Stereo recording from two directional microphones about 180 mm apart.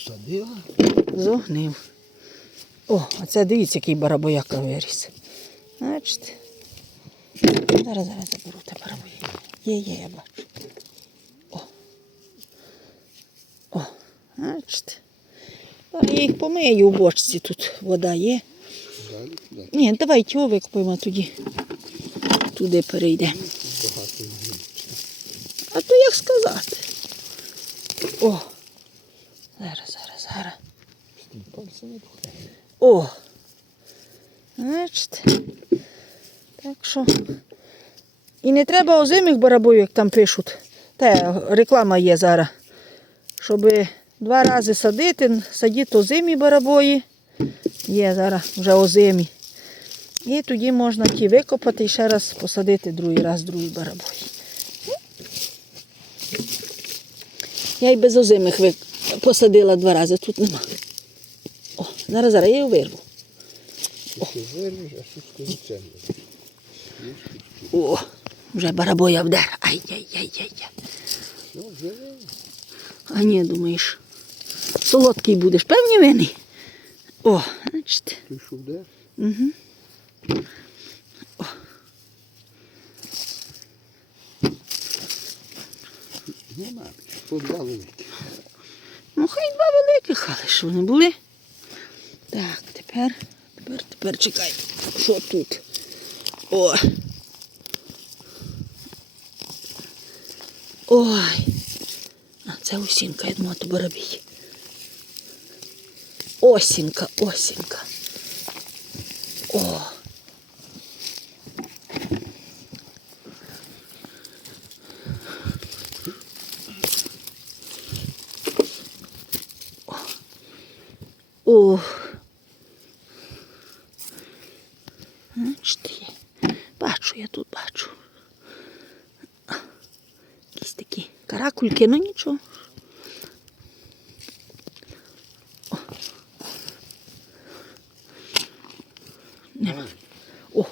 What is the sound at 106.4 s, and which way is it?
Speech, 25° right (ahead or behind).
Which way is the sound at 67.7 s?
5° right (ahead or behind).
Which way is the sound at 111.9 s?
60° right (ahead or behind).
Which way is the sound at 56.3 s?
60° right (ahead or behind).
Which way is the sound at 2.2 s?
15° right (ahead or behind).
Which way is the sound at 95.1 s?
70° right (ahead or behind).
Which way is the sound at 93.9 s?
35° right (ahead or behind).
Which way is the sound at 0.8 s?
40° right (ahead or behind).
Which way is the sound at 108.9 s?
55° right (ahead or behind).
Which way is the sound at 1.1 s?
25° right (ahead or behind).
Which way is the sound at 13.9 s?
15° right (ahead or behind).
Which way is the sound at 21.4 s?
20° right (ahead or behind).